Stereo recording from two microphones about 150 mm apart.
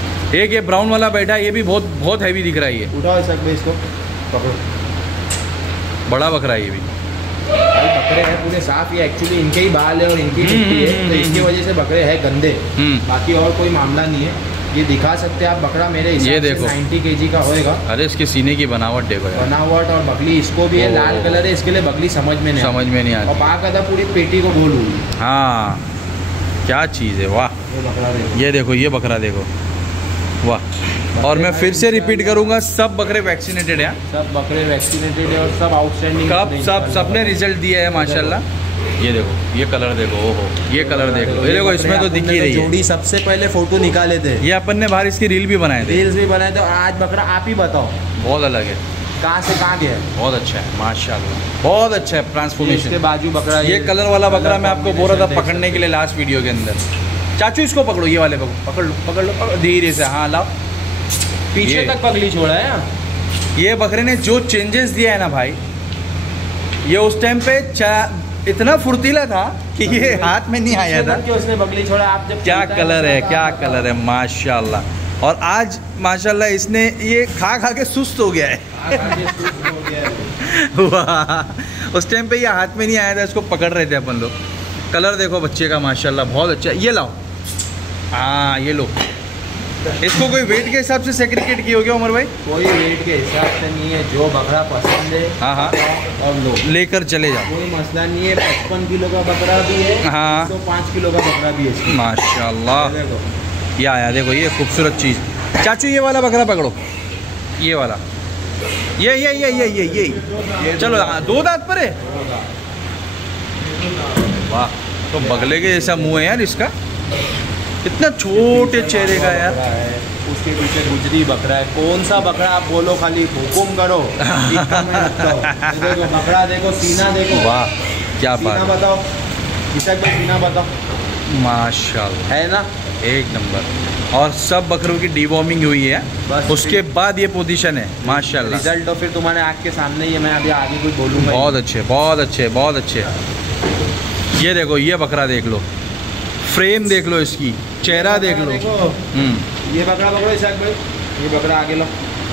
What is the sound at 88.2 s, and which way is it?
Speech, 5° left (ahead or behind).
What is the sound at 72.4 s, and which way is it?
A man's voice, 5° left (ahead or behind).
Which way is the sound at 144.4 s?
10° left (ahead or behind).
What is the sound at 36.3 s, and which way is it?
A man's voice, 15° left (ahead or behind).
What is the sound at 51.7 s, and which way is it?
A man's voice, 20° left (ahead or behind).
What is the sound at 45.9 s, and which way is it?
Speech, 80° right.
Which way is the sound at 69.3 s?
Centre (ahead or behind).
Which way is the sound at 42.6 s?
65° right (ahead or behind).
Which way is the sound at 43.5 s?
75° right (ahead or behind).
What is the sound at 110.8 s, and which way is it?
Speech, 5° left (ahead or behind).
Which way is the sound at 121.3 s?
30° right (ahead or behind).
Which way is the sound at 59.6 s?
15° left (ahead or behind).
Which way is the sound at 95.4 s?
5° left (ahead or behind).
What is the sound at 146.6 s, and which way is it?
Speech, 20° left (ahead or behind).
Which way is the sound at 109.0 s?
20° left (ahead or behind).